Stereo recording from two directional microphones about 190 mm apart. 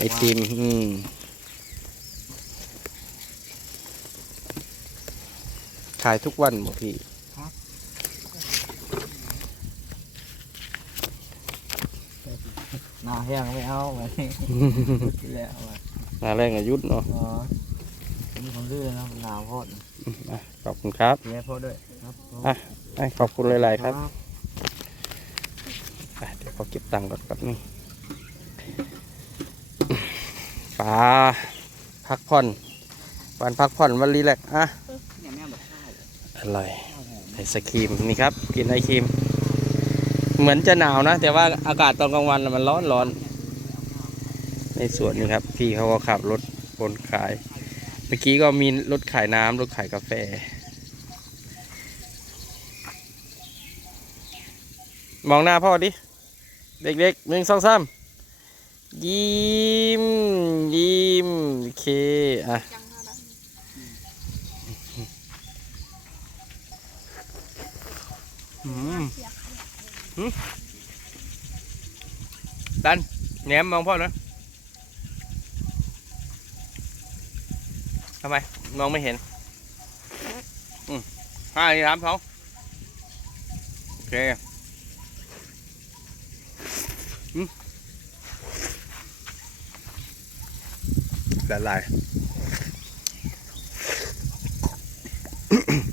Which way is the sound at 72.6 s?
5° left (ahead or behind).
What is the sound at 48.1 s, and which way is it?
Speech, 20° right (ahead or behind).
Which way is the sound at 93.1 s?
20° right (ahead or behind).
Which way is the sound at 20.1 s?
5° right (ahead or behind).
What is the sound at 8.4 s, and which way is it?
Rowboat, 10° right (ahead or behind).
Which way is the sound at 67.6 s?
10° left (ahead or behind).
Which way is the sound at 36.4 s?
25° right (ahead or behind).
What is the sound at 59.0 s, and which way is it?
Speech, 5° right (ahead or behind).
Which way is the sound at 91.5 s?
15° right (ahead or behind).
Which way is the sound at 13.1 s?
20° right (ahead or behind).